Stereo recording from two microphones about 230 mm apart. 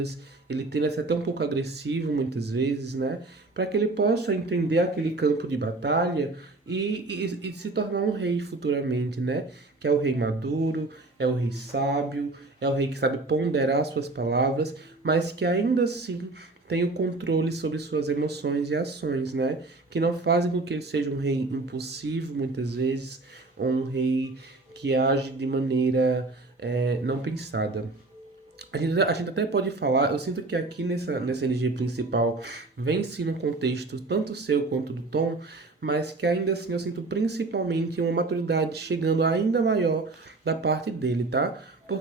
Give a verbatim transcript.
ele tende a ser até um pouco agressivo muitas vezes, né? Para que ele possa entender aquele campo de batalha e, e, e se tornar um rei futuramente, né? Que é o rei maduro, é o rei sábio, é o rei que sabe ponderar suas palavras, mas que ainda assim tem o controle sobre suas emoções e ações, né? Que não fazem com que ele seja um rei impulsivo, muitas vezes, ou um rei que age de maneira é, não pensada. A gente, a gente até pode falar, eu sinto que aqui nessa, nessa energia principal vem sim no contexto tanto seu quanto do Tom, mas que ainda assim eu sinto principalmente uma maturidade chegando ainda maior da parte dele, tá?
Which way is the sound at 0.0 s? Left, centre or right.
Right.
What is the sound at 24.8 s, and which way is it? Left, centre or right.
Speech, right.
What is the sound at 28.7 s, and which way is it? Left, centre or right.
Speech, right.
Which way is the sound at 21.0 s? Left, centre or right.
Right.